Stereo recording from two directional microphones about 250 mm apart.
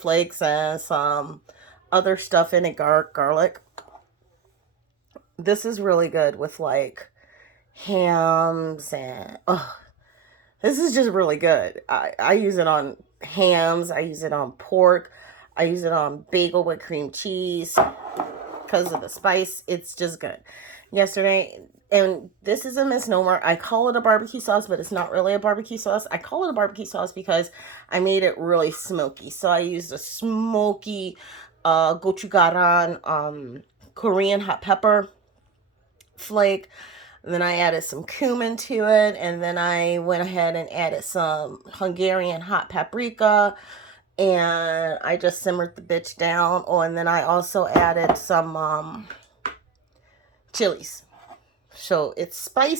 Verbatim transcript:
flakes and some other stuff in it, gar garlic. This is really good with like hams and, oh, this is just really good. I, I use it on hams. I use it on pork. I use it on bagel with cream cheese because of the spice. It's just good. Yesterday, and this is a misnomer, I call it a barbecue sauce, but it's not really a barbecue sauce. I call it a barbecue sauce because I made it really smoky. So I used a smoky uh, gochugaran um, Korean hot pepper flake. And then I added some cumin to it. And then I went ahead and added some Hungarian hot paprika. And I just simmered the bitch down. Oh, and then I also added some um, chilies. So it's spicy.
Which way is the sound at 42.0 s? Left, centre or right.
Left.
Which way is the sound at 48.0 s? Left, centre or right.
Centre.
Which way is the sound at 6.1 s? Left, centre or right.
Centre.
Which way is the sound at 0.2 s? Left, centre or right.
Centre.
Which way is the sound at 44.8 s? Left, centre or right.
Centre.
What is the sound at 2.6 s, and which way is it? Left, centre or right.
Speech, right.